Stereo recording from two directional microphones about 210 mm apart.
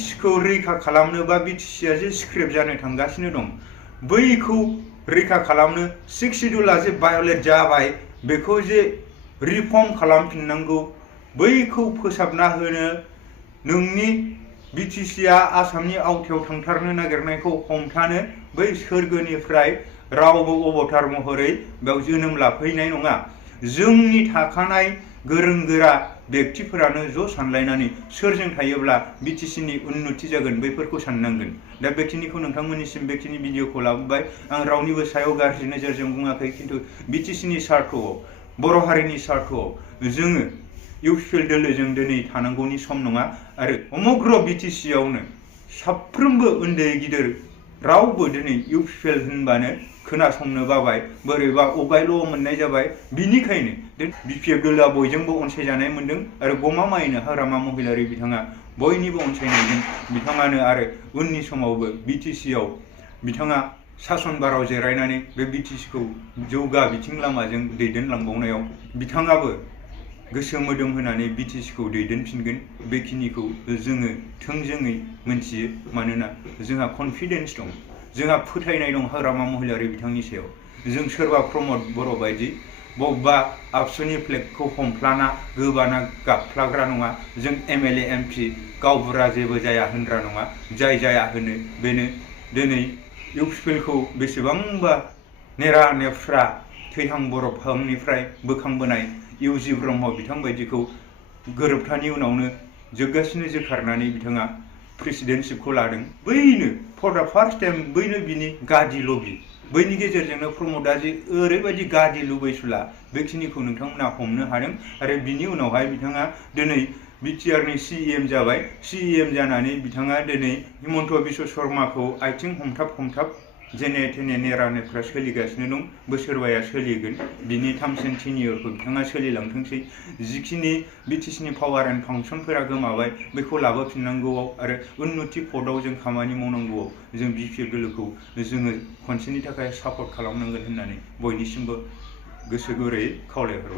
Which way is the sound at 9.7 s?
20° left (ahead or behind).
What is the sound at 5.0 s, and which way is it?
Speech, 20° left (ahead or behind).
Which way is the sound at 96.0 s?
15° left (ahead or behind).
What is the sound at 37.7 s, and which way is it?
A man's voice, 15° left (ahead or behind).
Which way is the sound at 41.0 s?
20° left (ahead or behind).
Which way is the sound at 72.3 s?
15° left (ahead or behind).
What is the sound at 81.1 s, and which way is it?
Speech, 20° left (ahead or behind).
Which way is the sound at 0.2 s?
25° left (ahead or behind).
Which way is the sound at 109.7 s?
20° left (ahead or behind).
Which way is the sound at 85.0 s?
15° left (ahead or behind).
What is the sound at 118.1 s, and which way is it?
A man's voice, 20° left (ahead or behind).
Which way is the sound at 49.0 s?
25° left (ahead or behind).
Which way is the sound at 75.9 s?
15° left (ahead or behind).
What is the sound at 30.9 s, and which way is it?
A man's voice, 20° left (ahead or behind).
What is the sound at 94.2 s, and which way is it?
A man's voice, 20° left (ahead or behind).